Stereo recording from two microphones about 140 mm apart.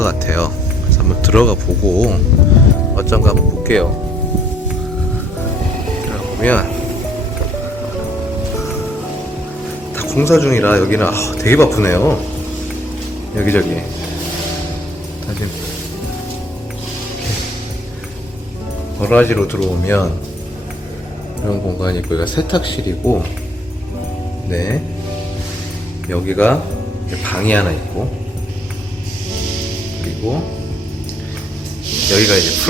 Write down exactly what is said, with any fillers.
같아요. 그래서 한번 들어가 보고 어쩐가 한번 볼게요. 들어가 보면 다 공사 중이라 여기는 아, 되게 바쁘네요. 여기저기 다 지금 거라지로 들어오면 이런 공간이 있고, 여기가 세탁실이고, 네, 여기가 방이 하나 있고, 그리고 여기가 이제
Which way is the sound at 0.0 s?
20° left (ahead or behind).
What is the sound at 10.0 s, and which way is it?
Music, 20° left (ahead or behind).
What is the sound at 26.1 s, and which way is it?
Speech, 15° left (ahead or behind).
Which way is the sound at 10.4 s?
15° left (ahead or behind).